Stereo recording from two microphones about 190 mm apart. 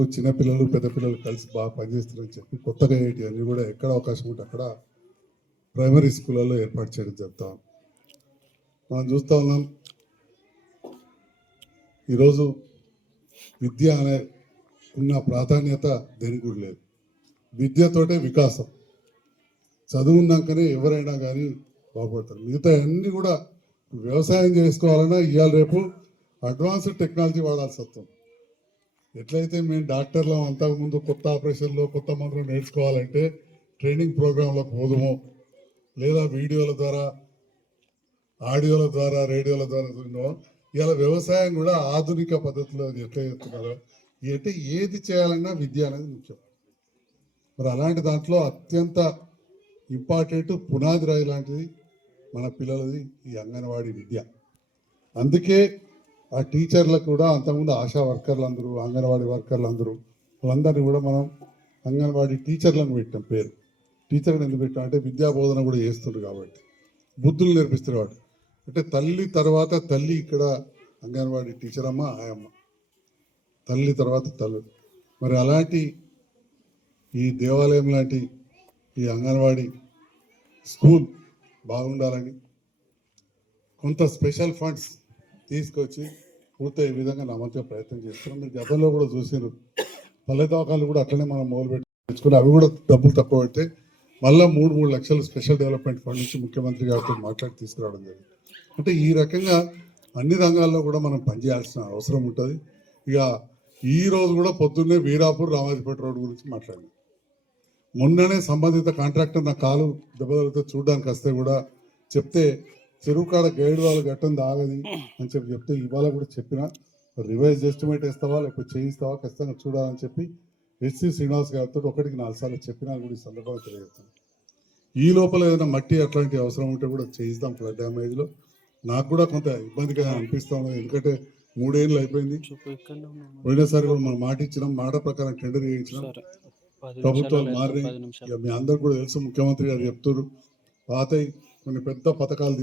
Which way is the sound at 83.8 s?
50° right (ahead or behind).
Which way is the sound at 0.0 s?
35° right (ahead or behind).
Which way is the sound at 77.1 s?
50° right (ahead or behind).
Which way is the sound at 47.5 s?
35° right (ahead or behind).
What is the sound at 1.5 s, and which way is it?
Speech, 55° right (ahead or behind).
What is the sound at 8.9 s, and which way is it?
Speech, 55° right (ahead or behind).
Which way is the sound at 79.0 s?
35° right (ahead or behind).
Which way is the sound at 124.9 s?
50° right (ahead or behind).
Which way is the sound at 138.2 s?
35° right (ahead or behind).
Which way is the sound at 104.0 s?
35° right (ahead or behind).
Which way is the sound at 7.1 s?
30° right (ahead or behind).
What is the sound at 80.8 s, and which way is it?
A man's voice, 35° right (ahead or behind).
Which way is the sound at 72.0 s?
35° right (ahead or behind).